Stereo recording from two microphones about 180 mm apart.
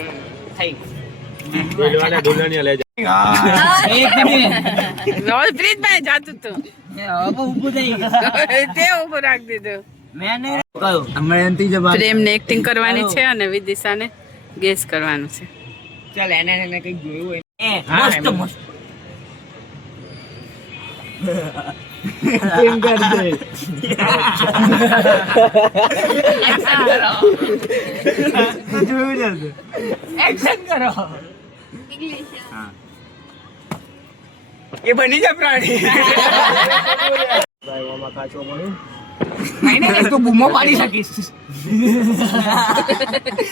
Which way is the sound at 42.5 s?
10° left (ahead or behind).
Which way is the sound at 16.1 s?
50° right (ahead or behind).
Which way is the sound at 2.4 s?
75° right (ahead or behind).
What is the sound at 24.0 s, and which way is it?
Speech, 15° right (ahead or behind).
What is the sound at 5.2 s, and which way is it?
Speech, 5° right (ahead or behind).